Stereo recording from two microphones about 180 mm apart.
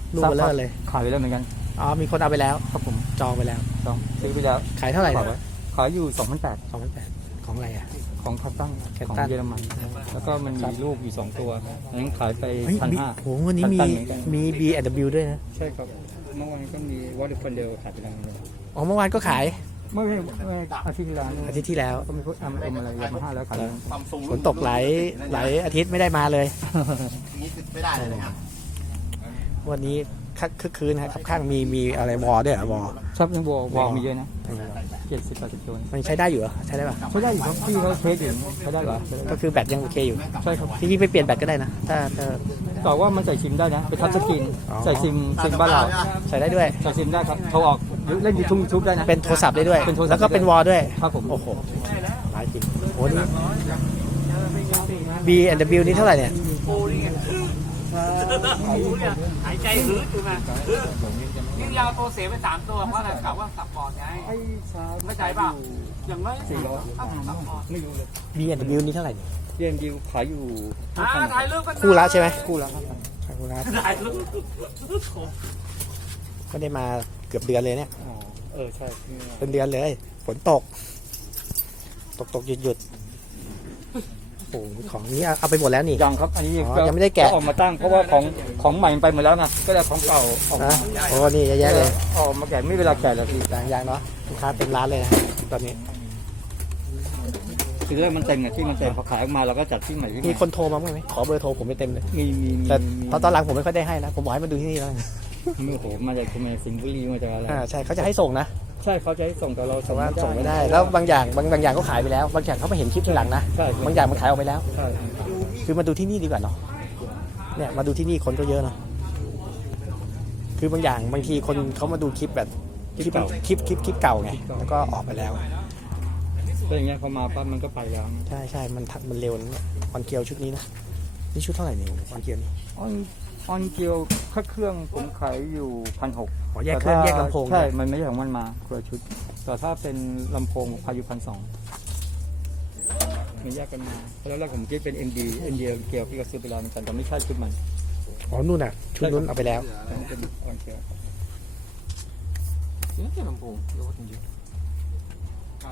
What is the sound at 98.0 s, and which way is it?
Speech, 50° right (ahead or behind).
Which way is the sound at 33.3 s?
30° right (ahead or behind).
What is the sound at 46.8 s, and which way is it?
Speech, 30° right (ahead or behind).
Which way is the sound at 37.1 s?
30° right (ahead or behind).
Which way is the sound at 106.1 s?
45° right (ahead or behind).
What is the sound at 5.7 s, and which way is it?
Speech, 25° right (ahead or behind).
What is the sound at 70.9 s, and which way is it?
Speech, 20° right (ahead or behind).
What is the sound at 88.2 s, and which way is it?
Speech, 30° right (ahead or behind).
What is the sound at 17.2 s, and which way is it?
Speech, 50° right (ahead or behind).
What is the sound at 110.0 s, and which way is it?
Speech, centre (ahead or behind).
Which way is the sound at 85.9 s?
30° right (ahead or behind).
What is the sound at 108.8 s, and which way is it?
Speech, 40° right (ahead or behind).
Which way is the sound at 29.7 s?
Centre (ahead or behind).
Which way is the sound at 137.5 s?
25° right (ahead or behind).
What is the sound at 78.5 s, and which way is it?
Speech, 45° right (ahead or behind).